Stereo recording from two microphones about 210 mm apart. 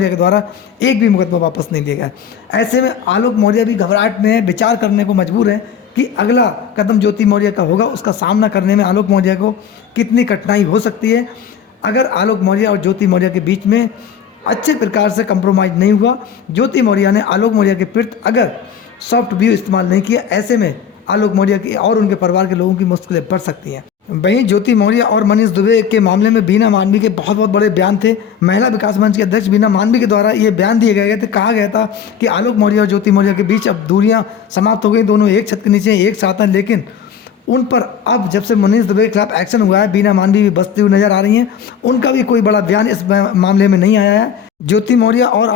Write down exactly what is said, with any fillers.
के द्वारा एक भी मुकदमा वापस नहीं लिया गया। ऐसे में आलोक मौर्य भी घबराहट में विचार करने को मजबूर है कि अगला कदम ज्योति मौर्य का होगा, उसका सामना करने में आलोक मौर्य को कितनी कठिनाई हो सकती है। अगर आलोक मौर्य और ज्योति मौर्य के बीच में अच्छे प्रकार से कंप्रोमाइज़ नहीं हुआ, ज्योति मौर्य ने आलोक मौर्य के प्रति अगर सॉफ्ट व्यू इस्तेमाल नहीं किया, ऐसे में आलोक मौर्य की और उनके परिवार के लोगों की मुश्किलें बढ़ सकती हैं। वहीं ज्योति मौर्य और मनीष दुबे के मामले में बीना मानवी के बहुत बहुत बड़े बयान थे। महिला विकास मंच के अध्यक्ष बीना मानवी के द्वारा ये बयान दिए गए थे। कहा गया था कि आलोक मौर्य और ज्योति मौर्य के बीच अब दूरियां समाप्त हो गई, दोनों एक छत के नीचे एक साथ हैं। लेकिन उन पर अब जब से मनीष दुबे के खिलाफ एक्शन हुआ है, बीना मानवी भी बचती हुई नजर आ रही हैं। उनका भी कोई बड़ा बयान इस मामले में नहीं आया है। ज्योति मौर्य और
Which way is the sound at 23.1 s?
60° left (ahead or behind).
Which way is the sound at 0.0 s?
50° left (ahead or behind).